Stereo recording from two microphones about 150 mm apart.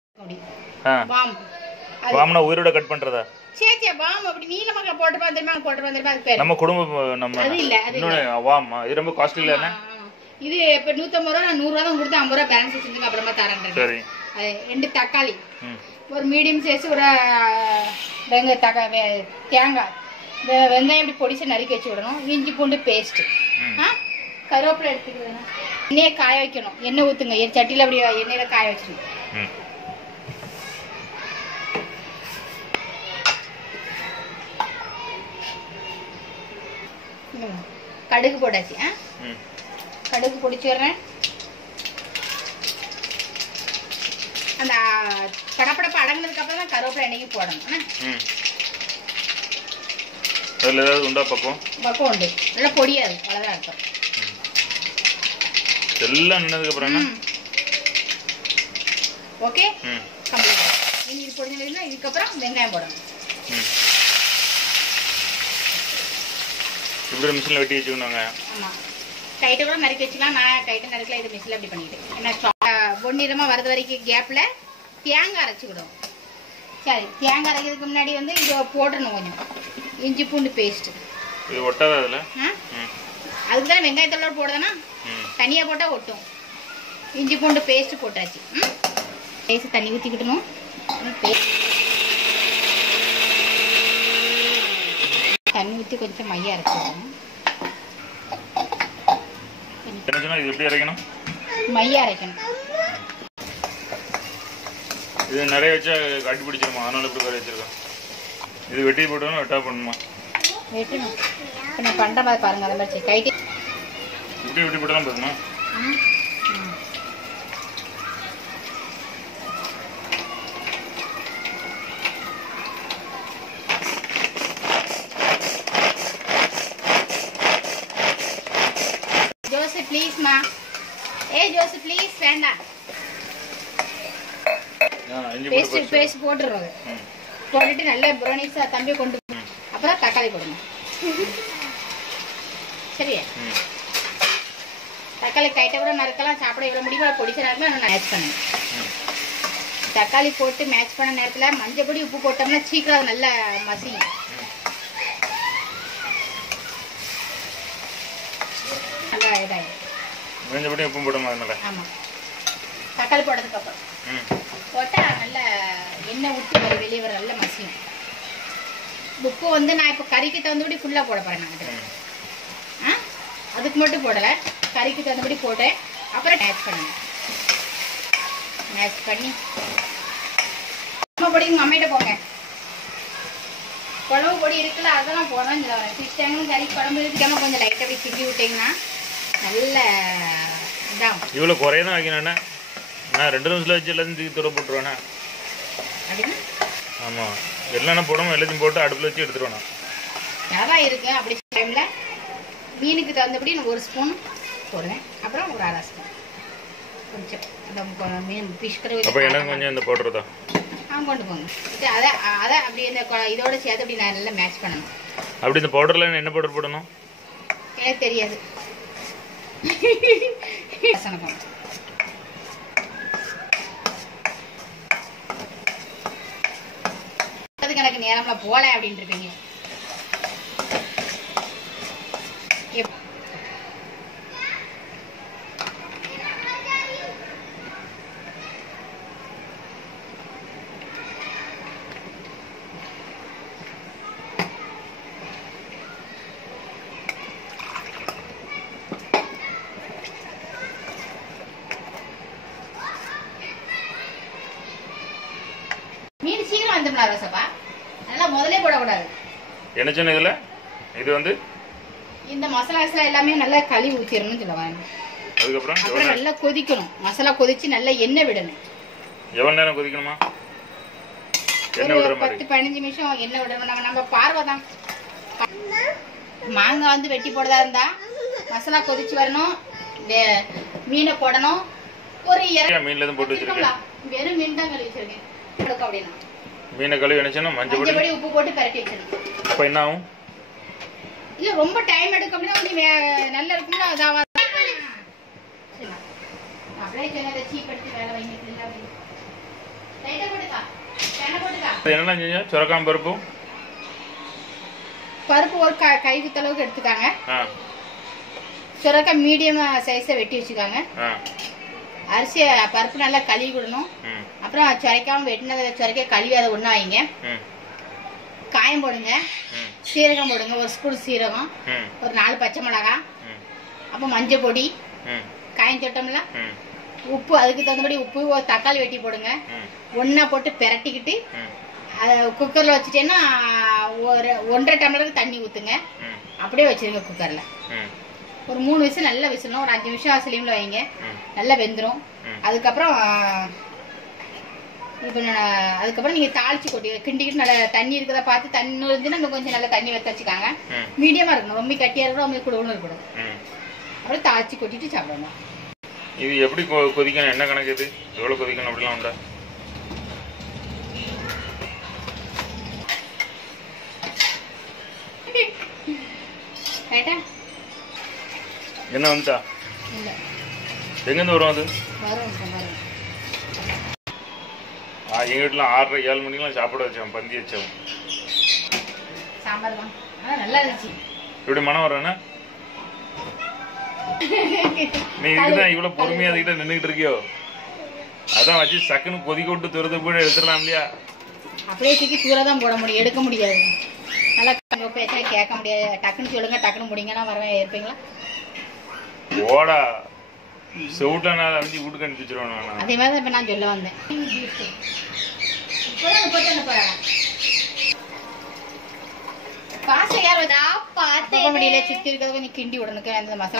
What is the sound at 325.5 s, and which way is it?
Speech, 60° left (ahead or behind).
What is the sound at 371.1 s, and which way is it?
A man's voice, 5° right (ahead or behind).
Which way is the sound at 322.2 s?
60° left (ahead or behind).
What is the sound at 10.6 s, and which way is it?
A woman's voice, 35° left (ahead or behind).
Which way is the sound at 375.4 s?
5° left (ahead or behind).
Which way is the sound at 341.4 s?
60° left (ahead or behind).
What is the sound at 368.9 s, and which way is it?
A man's voice, centre (ahead or behind).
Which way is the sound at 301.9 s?
10° right (ahead or behind).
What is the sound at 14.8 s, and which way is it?
A woman's voice, 35° left (ahead or behind).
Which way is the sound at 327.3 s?
60° left (ahead or behind).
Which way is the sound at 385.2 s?
5° right (ahead or behind).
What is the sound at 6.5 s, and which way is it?
A man's voice, 10° right (ahead or behind).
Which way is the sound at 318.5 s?
55° left (ahead or behind).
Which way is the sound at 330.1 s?
55° left (ahead or behind).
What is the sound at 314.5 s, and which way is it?
A woman's voice, 60° left (ahead or behind).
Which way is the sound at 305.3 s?
65° left (ahead or behind).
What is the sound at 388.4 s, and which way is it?
A man's voice, 5° right (ahead or behind).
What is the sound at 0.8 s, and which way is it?
A man's voice, centre (ahead or behind).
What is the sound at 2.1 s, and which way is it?
A man's voice, 15° right (ahead or behind).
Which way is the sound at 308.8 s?
65° left (ahead or behind).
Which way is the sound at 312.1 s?
60° left (ahead or behind).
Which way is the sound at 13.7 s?
Centre (ahead or behind).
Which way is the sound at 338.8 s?
60° left (ahead or behind).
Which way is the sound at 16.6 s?
30° left (ahead or behind).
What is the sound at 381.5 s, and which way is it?
A man's voice, centre (ahead or behind).